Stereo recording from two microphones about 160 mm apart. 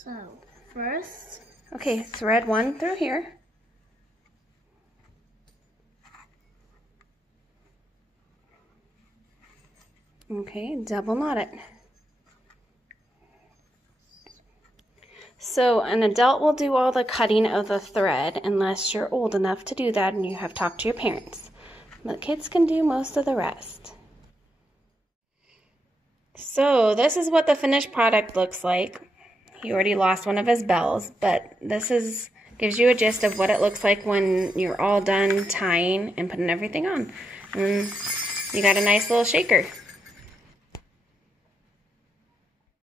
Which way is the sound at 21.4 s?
10° right (ahead or behind).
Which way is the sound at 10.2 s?
5° right (ahead or behind).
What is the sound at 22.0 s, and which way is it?
A woman's voice, 5° right (ahead or behind).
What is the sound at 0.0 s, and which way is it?
Speech, 60° right (ahead or behind).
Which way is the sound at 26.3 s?
10° right (ahead or behind).